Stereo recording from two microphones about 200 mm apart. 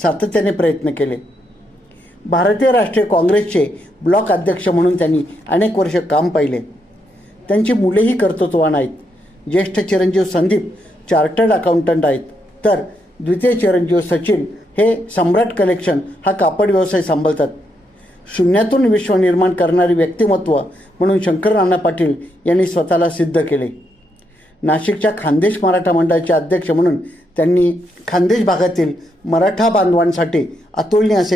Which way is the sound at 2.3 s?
70° left (ahead or behind).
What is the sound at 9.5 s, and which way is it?
Speech, 5° left (ahead or behind).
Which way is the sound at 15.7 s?
5° left (ahead or behind).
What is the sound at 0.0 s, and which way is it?
Speech, 5° left (ahead or behind).